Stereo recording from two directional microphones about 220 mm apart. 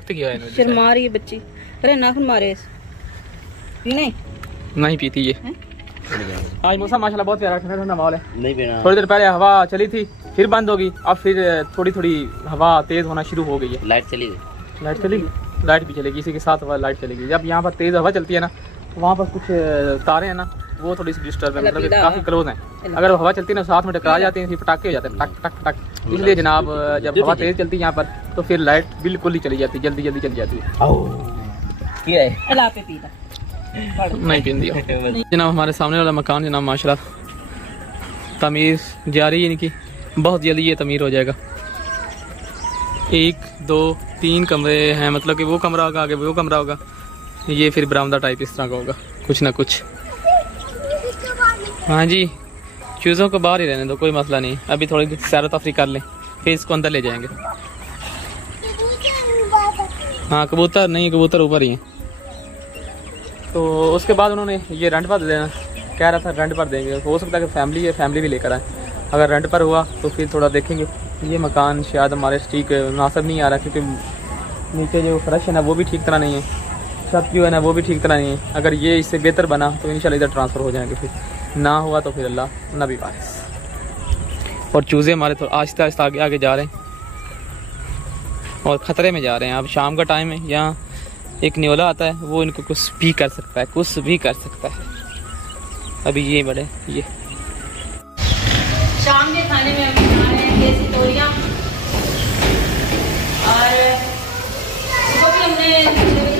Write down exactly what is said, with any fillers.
शर्मा रही है बच्ची। अरे नाखून मारे पीने नहीं पीती ये। आज मौसम माशाल्लाह बहुत प्यारा ठंडा ठंडा माहौल है। नहीं पीना। थोड़ी देर पहले हवा चली थी फिर बंद होगी, अब फिर थोड़ी थोड़ी हवा तेज होना शुरू हो गई है। लाइट चली गई। लाइट चली लाइट भी चलेगी, इसी के साथ हवा लाइट चलेगी। जब यहाँ पर तेज हवा चलती है ना, वहाँ पर कुछ तारे हैं ना, वो थोड़ी सी डिस्टर्ब है, मतलब काफी क्लोज हैं। अगर हवा चलती है ना, साथ में टकरा जाते हैं, फिर पटाखे हो जाते हैं, टक टक टक। इसलिए जनाब जब हवा तेज चलती है यहाँ पर, तो फिर लाइट बिल्कुल ही चली जाती है, जल्दी जल्दी चली जाती है। नहीं पीन दिया जनाब। हमारे सामने वाला मकान जनाब माशाल्लाह तमीर जारी है इनकी, बहुत जल्दी ये तमीर हो जाएगा। एक दो तीन कमरे हैं, मतलब कि वो कमरा होगा, आगे वो कमरा होगा, ये फिर बरामदा टाइप इस तरह का होगा कुछ ना कुछ। हाँ जी, चूज़ों को बाहर ही रहने दो, कोई मसला नहीं। अभी थोड़ी सैर तफरी कर लें, फिर इसको अंदर ले जाएंगे। हाँ कबूतर नहीं, कबूतर ऊपर ही हैं। तो उसके बाद उन्होंने ये रेंट पर देना कह रहा था, रेंट पर देंगे। हो सकता है कि फैमिली है, फैमिली भी लेकर आए। अगर रेंट पर हुआ तो फिर थोड़ा देखेंगे। ये मकान शायद हमारे ठीक मुनासिब नहीं आ रहा, क्योंकि नीचे जो फर्श है ना वो भी ठीक तरह नहीं है, छत जो है ना वो भी ठीक तरह नहीं है। अगर ये इससे बेहतर बना तो इंशाल्लाह इधर ट्रांसफ़र हो जाएंगे, फिर ना हुआ तो फिर अल्लाह नबी वारिस। और चूज़े हमारे तो आहिस्ता आहिस्ता आगे आगे जा रहे हैं और ख़तरे में जा रहे हैं। अब शाम का टाइम है, यहाँ एक न्योला आता है, वो इनको कुछ भी कर सकता है, कुछ भी कर सकता है। अभी ये बड़े ये शाम के खाने में अभी बना रहे हैं देसी तोरियां, और वो भी हमने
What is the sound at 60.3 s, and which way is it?
A man's voice, 15° left (ahead or behind).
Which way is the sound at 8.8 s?
5° left (ahead or behind).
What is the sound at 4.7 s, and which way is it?
A man's voice, 5° left (ahead or behind).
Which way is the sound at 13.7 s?
30° left (ahead or behind).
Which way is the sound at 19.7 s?
10° right (ahead or behind).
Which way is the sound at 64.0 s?
5° left (ahead or behind).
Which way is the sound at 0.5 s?
50° left (ahead or behind).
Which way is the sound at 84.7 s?
5° left (ahead or behind).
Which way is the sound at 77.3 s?
10° left (ahead or behind).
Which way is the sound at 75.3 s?
10° left (ahead or behind).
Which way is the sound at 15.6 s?
Centre (ahead or behind).